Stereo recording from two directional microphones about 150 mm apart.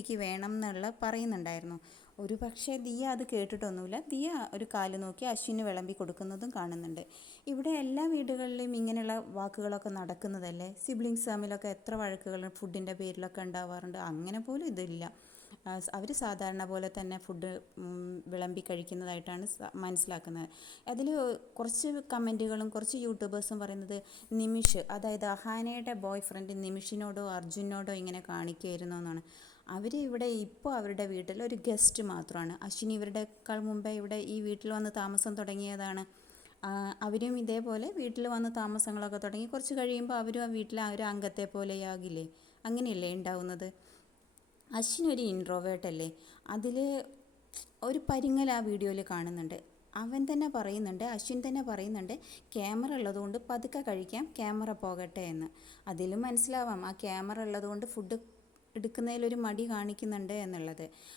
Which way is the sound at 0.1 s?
40° left (ahead or behind).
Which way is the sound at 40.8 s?
30° left (ahead or behind).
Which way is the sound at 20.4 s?
30° left (ahead or behind).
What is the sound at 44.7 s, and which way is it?
A woman's voice, 30° left (ahead or behind).